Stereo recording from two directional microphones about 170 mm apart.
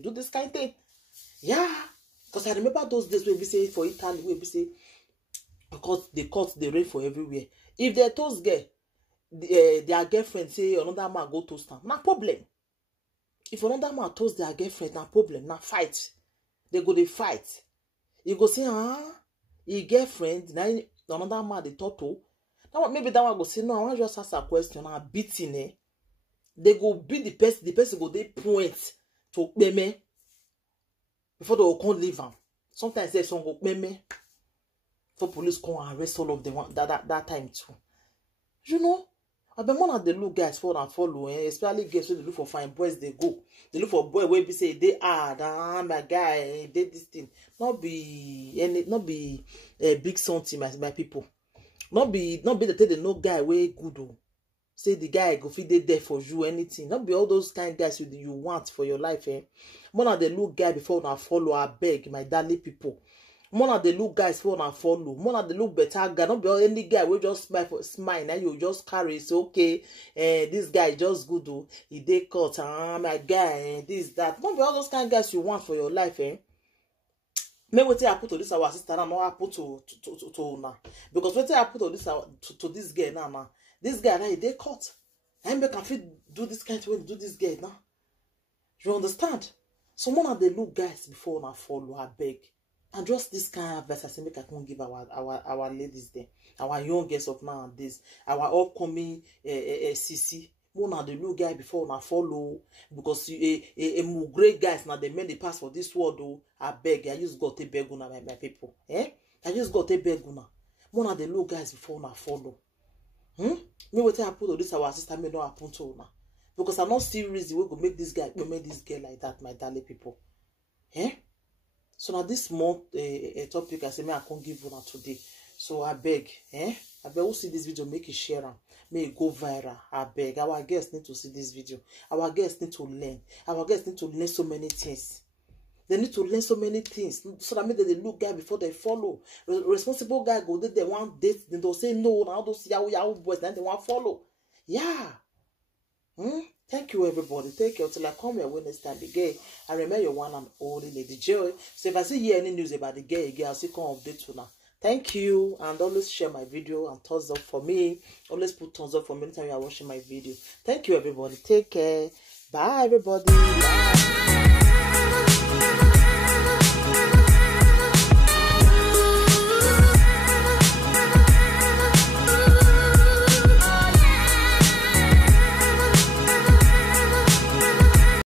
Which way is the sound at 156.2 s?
40° left (ahead or behind).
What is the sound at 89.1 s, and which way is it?
Speech, 40° left (ahead or behind).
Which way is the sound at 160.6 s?
35° left (ahead or behind).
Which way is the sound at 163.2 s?
Centre (ahead or behind).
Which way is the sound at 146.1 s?
40° left (ahead or behind).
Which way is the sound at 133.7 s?
40° left (ahead or behind).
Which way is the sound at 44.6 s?
40° left (ahead or behind).